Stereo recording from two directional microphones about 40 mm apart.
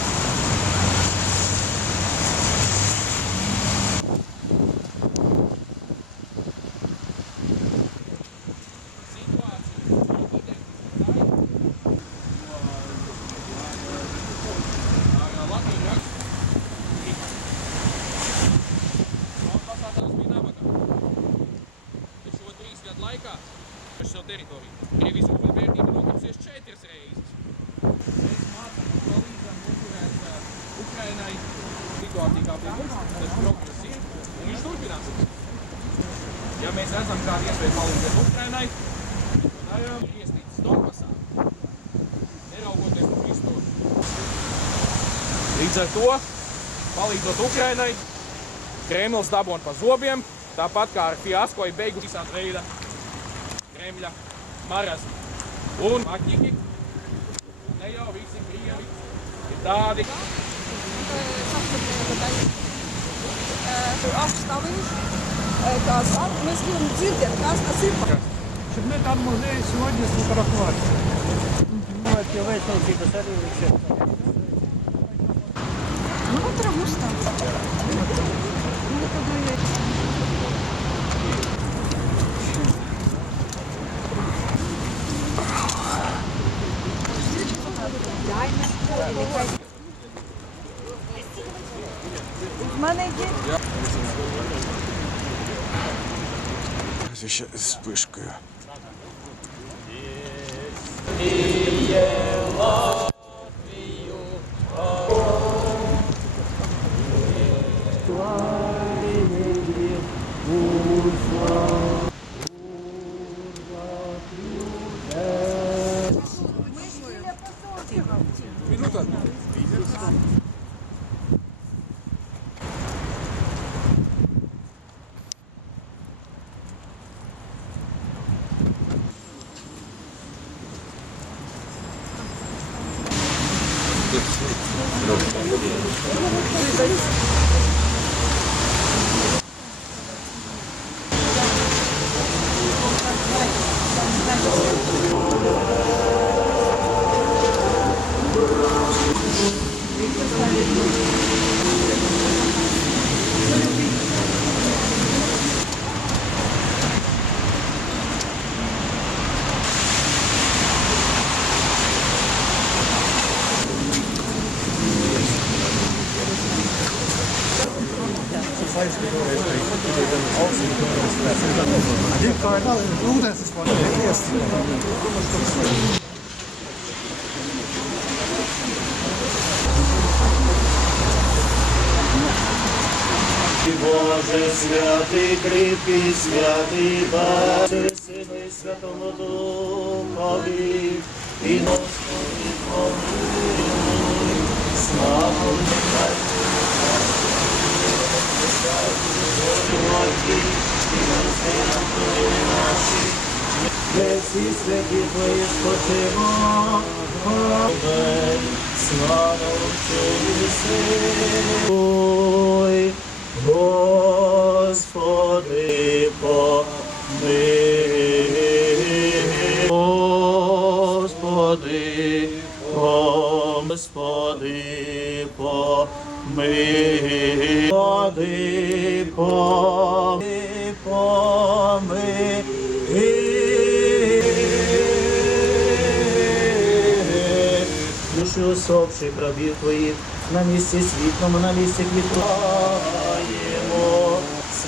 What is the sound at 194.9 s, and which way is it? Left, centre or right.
Speech, centre.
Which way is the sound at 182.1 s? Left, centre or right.
Centre.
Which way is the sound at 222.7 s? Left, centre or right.
Centre.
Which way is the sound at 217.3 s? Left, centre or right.
Centre.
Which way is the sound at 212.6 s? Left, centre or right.
Left.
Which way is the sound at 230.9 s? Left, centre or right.
Centre.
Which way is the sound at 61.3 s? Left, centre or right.
Left.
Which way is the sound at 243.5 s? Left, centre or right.
Centre.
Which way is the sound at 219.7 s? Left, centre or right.
Centre.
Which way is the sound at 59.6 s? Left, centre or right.
Right.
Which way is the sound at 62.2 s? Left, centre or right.
Centre.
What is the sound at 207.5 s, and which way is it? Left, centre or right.
Music, centre.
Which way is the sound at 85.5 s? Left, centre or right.
Centre.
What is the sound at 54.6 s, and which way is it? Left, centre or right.
Speech, right.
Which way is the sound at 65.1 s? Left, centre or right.
Centre.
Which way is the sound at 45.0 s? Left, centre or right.
Right.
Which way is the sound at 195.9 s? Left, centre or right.
Centre.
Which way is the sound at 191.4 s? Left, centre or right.
Centre.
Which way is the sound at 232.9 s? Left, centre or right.
Centre.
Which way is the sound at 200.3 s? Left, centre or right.
Centre.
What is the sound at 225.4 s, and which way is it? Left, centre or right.
Mantra, centre.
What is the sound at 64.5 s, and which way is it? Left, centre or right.
Speech, centre.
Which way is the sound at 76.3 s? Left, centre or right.
Centre.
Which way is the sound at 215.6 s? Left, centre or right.
Centre.